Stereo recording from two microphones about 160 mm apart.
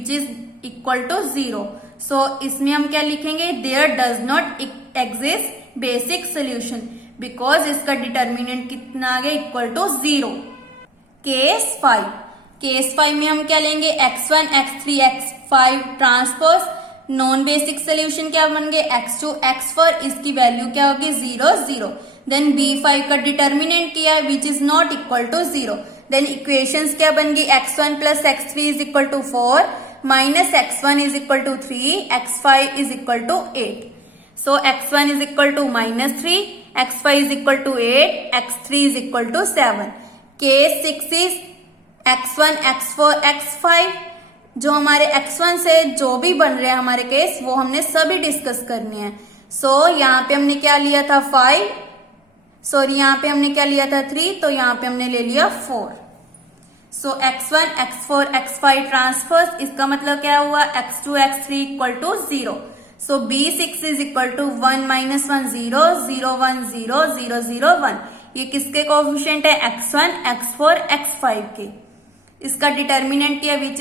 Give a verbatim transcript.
Which is equal to zero. सो इसमें हम क्या लिखेंगे, there does not exist basic solution, because इसका डिटर्मिनेंट कितना आ गया, equal to zero. Case five, case five में हम क्या लेंगे, x one x three x five transpose, non basic solution क्या बन गए, एक्स टू एक्स फोर, इसकी वैल्यू क्या होगी, zero zero. Then B five का डिटर्मिनेंट किया है which is not equal to zero. Then equations क्या बन गई, x one plus x three is equal to four, minus x one is equal to three, x five is equal to eight. So x one is equal to minus three, x five is equal to eight, x three is equal to seven. Case six is x one x four x five, जो हमारे x one से जो भी बन रहे हैं हमारे case वो हमने सभी डिस्कस करने हैं। सो so, यहाँ पे हमने क्या लिया था फाइव, सॉरी यहाँ पे हमने क्या लिया था थ्री, तो यहाँ पे हमने ले लिया फोर। सो x one x four x five transverse, इसका मतलब क्या हुआ, x to x three equal to zero. So B six is equal to one minus one zero, zero one zero, zero zero one. ये किसके coefficient है, x one x four x five के। इसका determinant किया विच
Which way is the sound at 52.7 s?
20° right (ahead or behind).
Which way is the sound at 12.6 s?
30° right (ahead or behind).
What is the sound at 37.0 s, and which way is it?
A woman's voice, 10° right (ahead or behind).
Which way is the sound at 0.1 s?
10° right (ahead or behind).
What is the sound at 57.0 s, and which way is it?
A woman's voice, 20° right (ahead or behind).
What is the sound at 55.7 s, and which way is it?
A woman's voice, 20° right (ahead or behind).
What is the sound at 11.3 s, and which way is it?
A woman's voice, 15° right (ahead or behind).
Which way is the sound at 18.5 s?
25° right (ahead or behind).